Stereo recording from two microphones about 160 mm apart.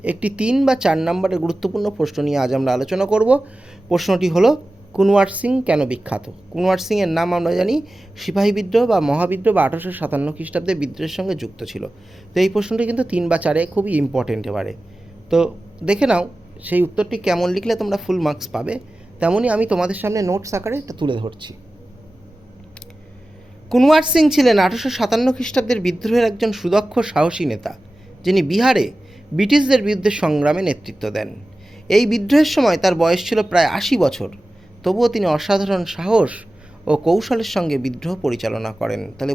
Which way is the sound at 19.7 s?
5° right (ahead or behind).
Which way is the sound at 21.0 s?
30° right (ahead or behind).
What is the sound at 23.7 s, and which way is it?
A woman's voice, centre (ahead or behind).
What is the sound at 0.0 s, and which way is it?
Speech, 10° right (ahead or behind).